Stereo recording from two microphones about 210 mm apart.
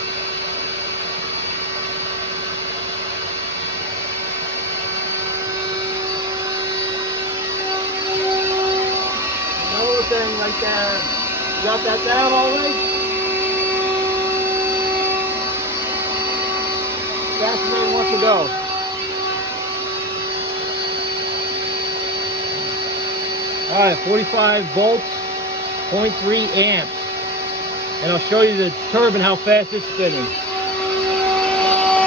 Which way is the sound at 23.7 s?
15° right (ahead or behind).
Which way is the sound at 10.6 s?
15° right (ahead or behind).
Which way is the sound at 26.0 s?
15° right (ahead or behind).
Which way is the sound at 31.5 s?
5° left (ahead or behind).